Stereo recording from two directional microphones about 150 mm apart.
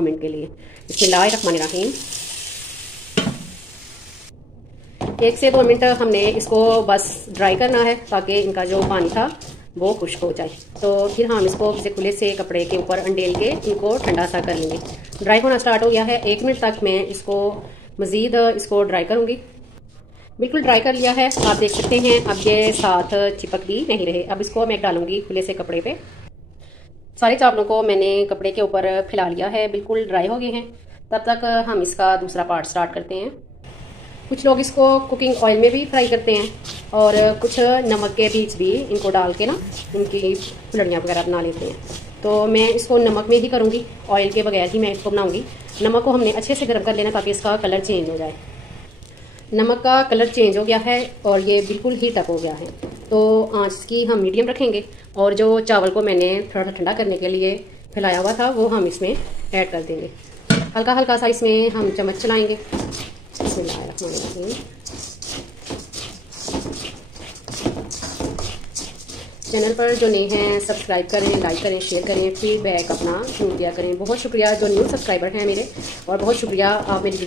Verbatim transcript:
के लिए। बिस्मिल्लाहिर्रहमानिर्रहीम। एक से दो मिनट हमने इसको बस ड्राई करना है ताकि इनका जो पानी था वो खुश्क हो जाए। तो फिर हम इसको किसी खुले से कपड़े के ऊपर अंडेल के इनको ठंडा सा कर लेंगे। ड्राई होना स्टार्ट हो गया है। एक मिनट तक मैं इसको मज़ीद इसको ड्राई करूँगी। बिल्कुल ड्राई कर लिया है, आप देख सकते हैं। अब ये साथ चिपक भी नहीं रहे। अब इसको मैं डालूंगी खुले से कपड़े पे। सारे चावलों को मैंने कपड़े के ऊपर फैला लिया है, बिल्कुल ड्राई हो गए हैं। तब तक हम इसका दूसरा पार्ट स्टार्ट करते हैं। कुछ लोग इसको कुकिंग ऑयल में भी फ्राई करते हैं और कुछ नमक के बीच भी इनको डाल के ना इनकी फुलड़ियाँ वगैरह बना लेते हैं। तो मैं इसको नमक में ही करूँगी, ऑयल के बगैर ही मैं इसको बनाऊँगी। नमक को हमने अच्छे से गर्म कर लेना ताकि इसका कलर चेंज हो जाए। नमक का कलर चेंज हो गया है और ये बिल्कुल हीट अप हो गया है। तो आंच की हम मीडियम रखेंगे और जो चावल को मैंने थोड़ा सा ठंडा करने के लिए फैलाया हुआ था वो हम इसमें ऐड कर देंगे। हल्का हल्का सा इसमें हम चम्मच चलाएंगे। चैनल पर जो नए हैं सब्सक्राइब करें, लाइक करें, शेयर करें, फीडबैक अपना जरूर दिया करें। बहुत शुक्रिया जो न्यू सब्सक्राइबर हैं मेरे, और बहुत शुक्रिया आप मेरी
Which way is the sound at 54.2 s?
5° left (ahead or behind).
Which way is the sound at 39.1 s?
15° left (ahead or behind).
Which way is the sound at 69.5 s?
25° left (ahead or behind).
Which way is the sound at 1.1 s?
15° left (ahead or behind).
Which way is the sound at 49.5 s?
20° left (ahead or behind).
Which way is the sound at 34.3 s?
20° left (ahead or behind).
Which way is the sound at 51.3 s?
25° left (ahead or behind).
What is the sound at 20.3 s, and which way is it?
A woman's voice, 20° left (ahead or behind).